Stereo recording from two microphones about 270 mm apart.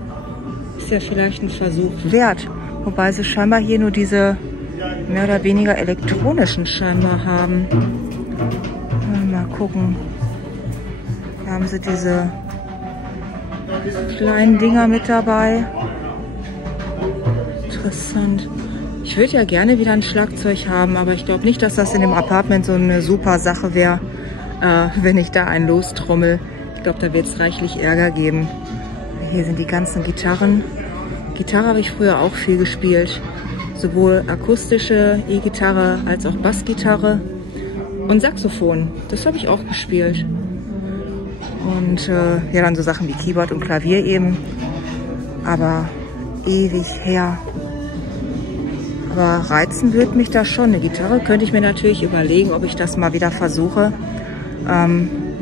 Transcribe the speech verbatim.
Ist ja vielleicht ein Versuch wert. Wobei sie scheinbar hier nur diese mehr oder weniger elektronischen scheinbar haben. Mal gucken. Hier haben sie diese kleinen Dinger mit dabei. Interessant. Ich würde ja gerne wieder ein Schlagzeug haben, aber ich glaube nicht, dass das in dem Apartment so eine super Sache wäre, äh, wenn ich da einen lostrommel. Ich glaube, da wird es reichlich Ärger geben. Hier sind die ganzen Gitarren. Gitarre habe ich früher auch viel gespielt. Sowohl akustische E-Gitarre als auch Bassgitarre. Und Saxophon, das habe ich auch gespielt. Und äh, ja, dann so Sachen wie Keyboard und Klavier eben. Aber ewig her. Aber reizen würde mich da schon. Eine Gitarre könnte ich mir natürlich überlegen, ob ich das mal wieder versuche. Ähm,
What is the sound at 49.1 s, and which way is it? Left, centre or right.
A woman's voice, centre.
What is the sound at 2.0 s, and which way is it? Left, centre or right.
Speech, centre.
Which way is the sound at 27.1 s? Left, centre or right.
Centre.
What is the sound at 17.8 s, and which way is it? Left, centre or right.
Speech, centre.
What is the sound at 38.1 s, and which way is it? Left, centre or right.
A woman's voice, centre.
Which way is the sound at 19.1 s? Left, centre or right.
Centre.